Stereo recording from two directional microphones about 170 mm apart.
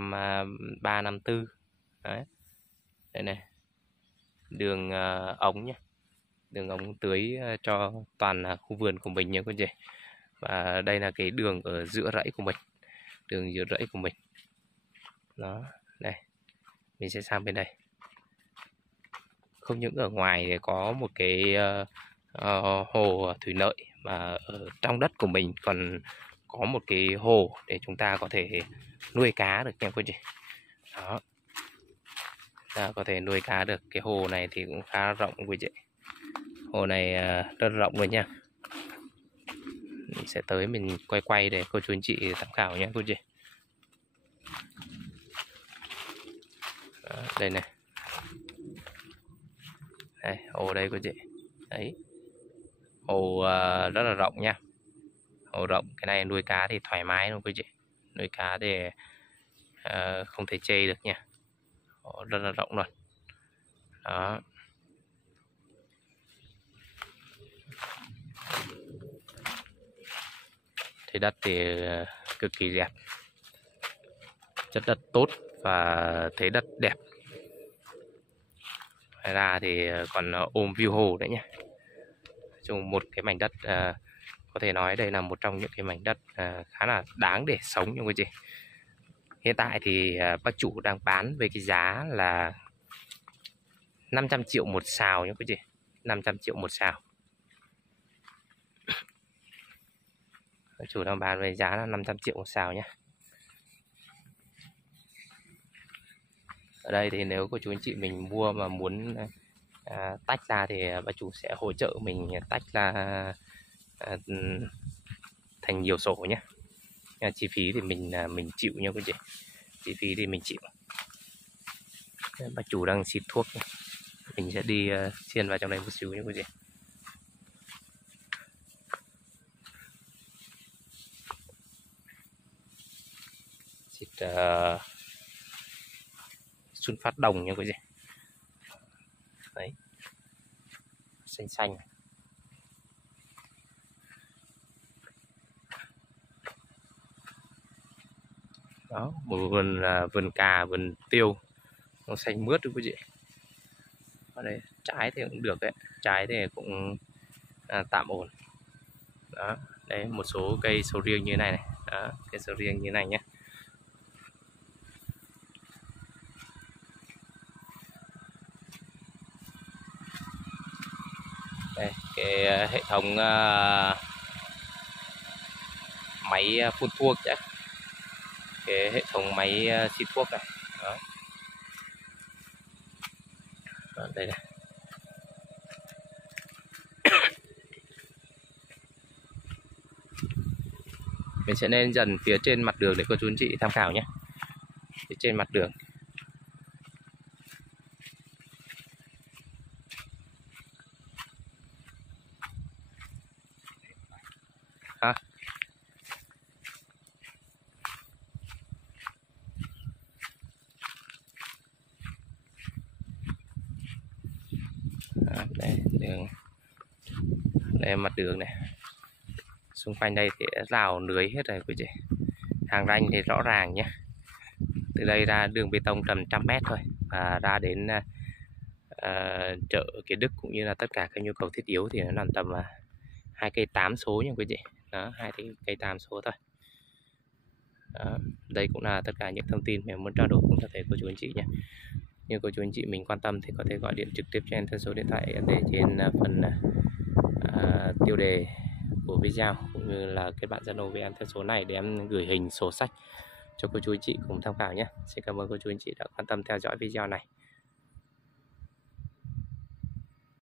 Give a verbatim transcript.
ba năm tư. Đấy. Đây này, đường uh, ống nhé, đường ống tưới uh, cho toàn uh, khu vườn của mình nha quý chị. Và đây là cái đường ở giữa rẫy của mình, đường giữa rẫy của mình. Đó, đây, mình sẽ sang bên đây. Không những ở ngoài thì có một cái uh, uh, hồ thủy lợi, mà ở trong đất của mình còn có một cái hồ để chúng ta có thể nuôi cá được nha quý chị. Đó, ta có thể nuôi cá được. Cái hồ này thì cũng khá rộng quý chị, hồ này uh, rất rộng rồi nha. Mình sẽ tới mình quay quay để cô chú anh chị tham khảo nhé cô chị. Đó, đây này, đây, hồ đây cô chị. Đấy, hồ uh, rất là rộng nha, hồ rộng. Cái này nuôi cá thì thoải mái luôn cô chị, nuôi cá thì uh, không thể chê được nha, hồ rất là rộng luôn. Đó, thì đất thì cực kỳ đẹp, chất đất tốt và thấy đất đẹp. Ngoài ra thì còn ôm view hồ nữa nhé. Chung một cái mảnh đất uh, có thể nói đây là một trong những cái mảnh đất uh, khá là đáng để sống nha quý chị. Hiện tại thì uh, bác chủ đang bán với cái giá là năm trăm triệu một sào nha quý chị, năm trăm triệu một sào. Bác chủ đang bán với giá là năm trăm triệu một sào nhé. Ở đây thì nếu cô chú anh chị mình mua mà muốn à, tách ra thì bác chủ sẽ hỗ trợ mình tách ra à, thành nhiều sổ nhé. À, chi phí thì mình à, mình chịu nha quý chị, chi phí thì mình chịu. Bác chủ đang xịt thuốc nhé. Mình sẽ đi uh, xiên vào trong đây một xíu nhé quý chị. Xịt uh, sun phát đồng nha quý vị. Đấy, xanh xanh. Đó, một vườn uh, vườn cà, vườn tiêu nó xanh mướt đấy quý vị. Ở đây trái thì cũng được đấy, trái thì cũng uh, tạm ổn. Đó, đấy một số cây sầu riêng như này này. Đó, cây sầu riêng như này nhé. Đây, cái hệ thống uh, máy phun thuốc chắc, cái hệ thống máy uh, xịt thuốc này. Đó. Đó, đây này. Mình sẽ lên dần phía trên mặt đường để cô chú anh chị tham khảo nhé. Phía trên mặt đường. Hả? À, đây, đường. Đây mặt đường này. Xung quanh đây thì rào lưới hết rồi quý chị. Hàng ranh thì rõ ràng nhé. Từ đây ra đường bê tông tầm trăm mét thôi, và ra đến uh, chợ Kiến Đức cũng như là tất cả các nhu cầu thiết yếu thì nó nằm tầm uh, hai cây tám số nha quý chị. Đó, hai cây tám số thôi. Đó, đây cũng là tất cả những thông tin mình muốn trao đổi cùng tất cả cô chú anh chị nhé. Như cô chú anh chị mình quan tâm thì có thể gọi điện trực tiếp cho em theo số điện thoại để trên phần uh, tiêu đề của video, cũng như là kết bạn Zalo với em theo số này để em gửi hình sổ sách cho cô chú anh chị cùng tham khảo nhé. Xin cảm ơn cô chú anh chị đã quan tâm theo dõi video này.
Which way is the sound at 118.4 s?
15° right (ahead or behind).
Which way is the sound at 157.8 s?
20° right (ahead or behind).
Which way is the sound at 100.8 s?
20° right (ahead or behind).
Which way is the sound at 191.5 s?
25° right (ahead or behind).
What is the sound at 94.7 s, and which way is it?
Speech, 20° right (ahead or behind).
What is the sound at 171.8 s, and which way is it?
Speech, centre (ahead or behind).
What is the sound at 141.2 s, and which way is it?
Speech, 20° right (ahead or behind).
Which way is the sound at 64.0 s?
5° right (ahead or behind).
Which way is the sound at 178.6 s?
5° right (ahead or behind).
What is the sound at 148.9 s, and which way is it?
Speech, 15° right (ahead or behind).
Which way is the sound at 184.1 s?
10° right (ahead or behind).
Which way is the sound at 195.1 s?
25° right (ahead or behind).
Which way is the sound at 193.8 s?
30° right (ahead or behind).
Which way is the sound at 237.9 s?
5° left (ahead or behind).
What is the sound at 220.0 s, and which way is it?
Speech, 15° right (ahead or behind).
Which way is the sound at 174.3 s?
20° right (ahead or behind).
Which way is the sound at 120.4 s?
5° left (ahead or behind).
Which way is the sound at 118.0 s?
15° right (ahead or behind).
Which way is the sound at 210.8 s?
Centre (ahead or behind).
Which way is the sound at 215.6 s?
5° right (ahead or behind).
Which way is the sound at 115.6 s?
25° right (ahead or behind).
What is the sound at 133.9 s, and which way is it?
Speech, 20° right (ahead or behind).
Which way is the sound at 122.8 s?
10° right (ahead or behind).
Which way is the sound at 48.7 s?
5° right (ahead or behind).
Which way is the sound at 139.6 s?
5° right (ahead or behind).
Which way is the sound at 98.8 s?
25° right (ahead or behind).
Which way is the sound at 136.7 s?
10° right (ahead or behind).